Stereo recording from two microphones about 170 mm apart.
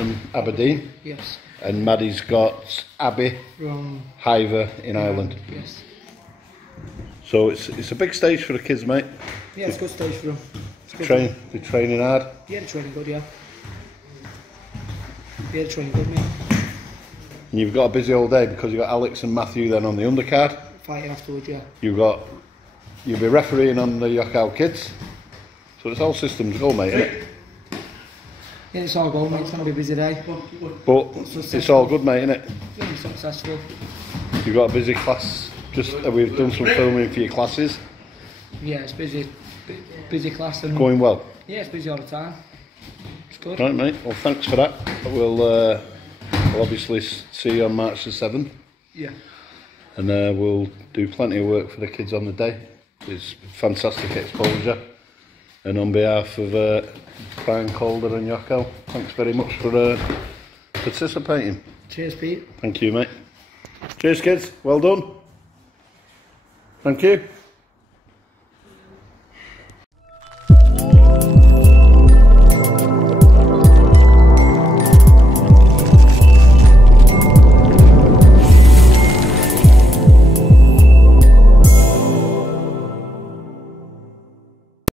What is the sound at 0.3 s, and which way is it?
Speech, 10° right (ahead or behind).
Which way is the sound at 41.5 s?
40° right (ahead or behind).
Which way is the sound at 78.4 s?
Centre (ahead or behind).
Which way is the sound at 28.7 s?
60° right (ahead or behind).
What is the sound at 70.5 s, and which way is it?
Music, centre (ahead or behind).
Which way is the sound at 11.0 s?
5° right (ahead or behind).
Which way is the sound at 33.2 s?
45° right (ahead or behind).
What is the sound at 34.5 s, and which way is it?
A man's voice, 5° right (ahead or behind).